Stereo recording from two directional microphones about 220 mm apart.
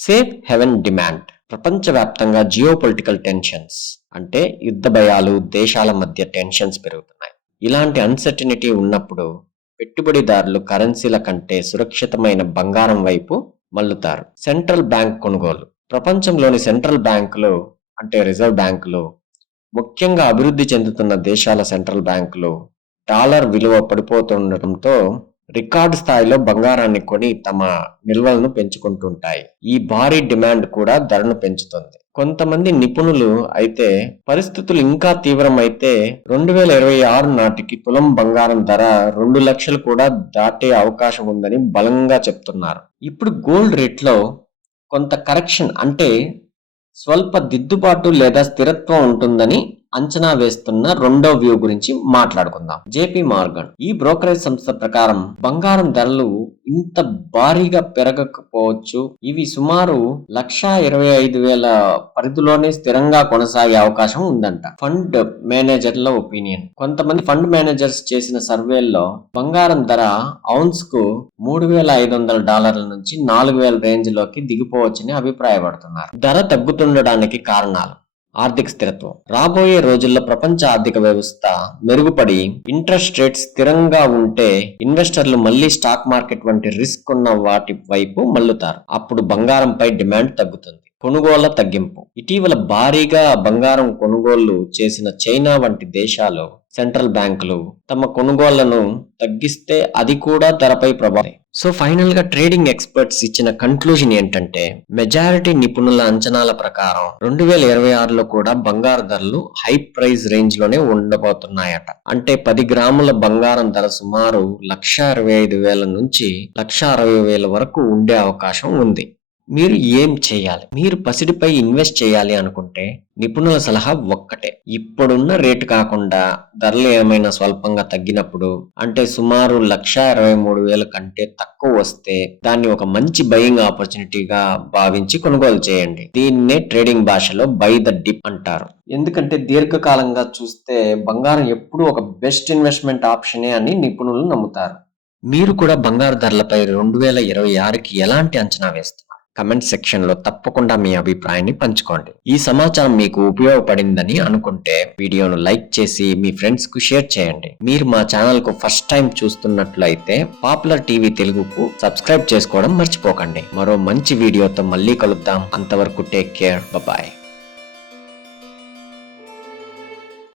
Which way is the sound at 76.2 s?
35° left (ahead or behind).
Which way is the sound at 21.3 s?
35° left (ahead or behind).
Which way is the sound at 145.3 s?
55° left (ahead or behind).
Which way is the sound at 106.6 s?
45° left (ahead or behind).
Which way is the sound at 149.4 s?
45° left (ahead or behind).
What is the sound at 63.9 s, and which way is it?
Speech, 20° left (ahead or behind).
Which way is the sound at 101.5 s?
45° left (ahead or behind).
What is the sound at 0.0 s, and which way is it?
Speech, 40° left (ahead or behind).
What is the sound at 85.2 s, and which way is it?
Speech, 35° left (ahead or behind).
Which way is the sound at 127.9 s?
40° left (ahead or behind).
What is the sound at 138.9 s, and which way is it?
Speech, 15° left (ahead or behind).